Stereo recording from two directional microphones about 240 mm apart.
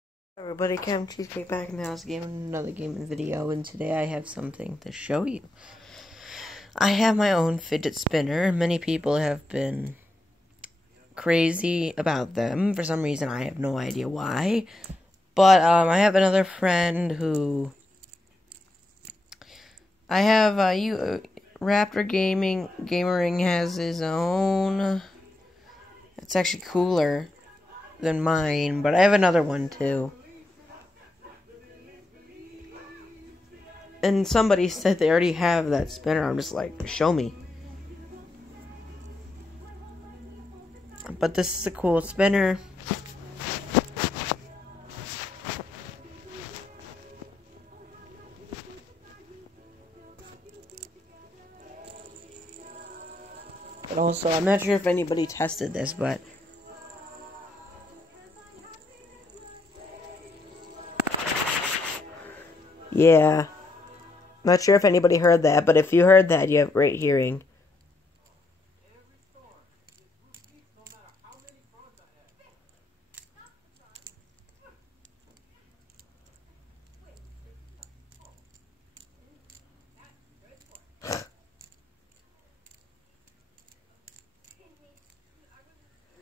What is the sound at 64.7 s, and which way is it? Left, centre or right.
Speech, centre.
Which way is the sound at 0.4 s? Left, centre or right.
Centre.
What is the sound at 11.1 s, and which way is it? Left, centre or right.
Speech, centre.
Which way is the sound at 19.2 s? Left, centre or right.
Centre.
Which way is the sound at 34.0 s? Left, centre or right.
Centre.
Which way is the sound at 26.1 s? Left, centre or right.
Centre.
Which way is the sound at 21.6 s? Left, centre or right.
Centre.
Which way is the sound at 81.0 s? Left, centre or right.
Centre.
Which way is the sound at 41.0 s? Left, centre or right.
Centre.